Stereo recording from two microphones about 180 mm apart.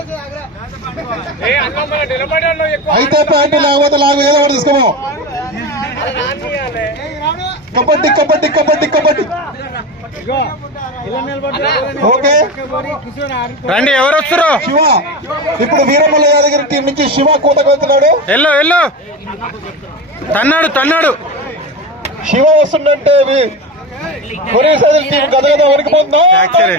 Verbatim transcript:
అయితే ప్యాంటు లేకపోతే లాగు ఏదో ఒకటి తీసుకోమో. కబడ్డీ కబడ్డీ కబడ్డీ కబడ్డీ. ఓకే రండి, ఎవరు వస్తారు? శివ. ఇప్పుడు వీరమల్ల యాదగిరి టీం నుంచి శివ కోతకు వెళ్తున్నాడు. ఎల్లో ఎల్లో తన్నాడు తన్నాడు. శివ వస్తుందంటే టీం గద గద వణికిపోతుందా?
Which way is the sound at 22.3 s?
45° right (ahead or behind).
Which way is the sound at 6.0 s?
85° left.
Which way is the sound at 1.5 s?
65° left (ahead or behind).